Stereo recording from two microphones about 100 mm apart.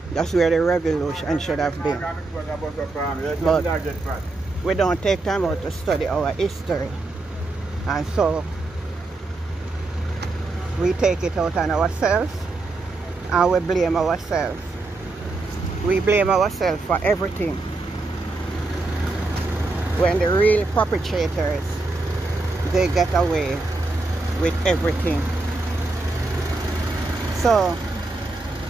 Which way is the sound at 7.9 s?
5° right (ahead or behind).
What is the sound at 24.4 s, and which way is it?
Speech, 10° left (ahead or behind).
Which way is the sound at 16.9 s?
20° left (ahead or behind).